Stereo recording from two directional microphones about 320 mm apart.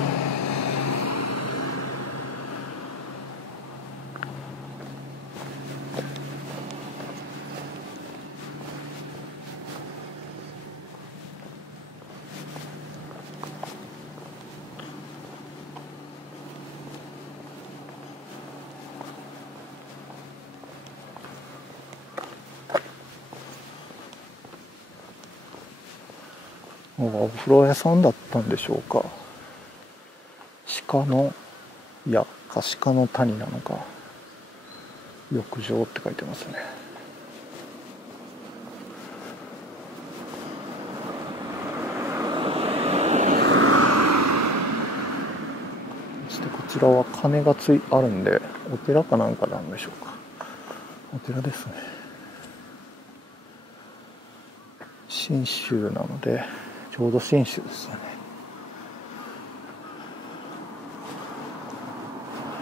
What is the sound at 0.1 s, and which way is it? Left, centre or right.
Vehicle, left.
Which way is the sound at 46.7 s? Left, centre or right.
Centre.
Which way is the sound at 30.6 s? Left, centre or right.
Centre.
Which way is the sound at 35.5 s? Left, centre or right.
Centre.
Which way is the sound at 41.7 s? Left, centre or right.
Centre.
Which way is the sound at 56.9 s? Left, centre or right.
Centre.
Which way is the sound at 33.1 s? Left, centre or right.
Centre.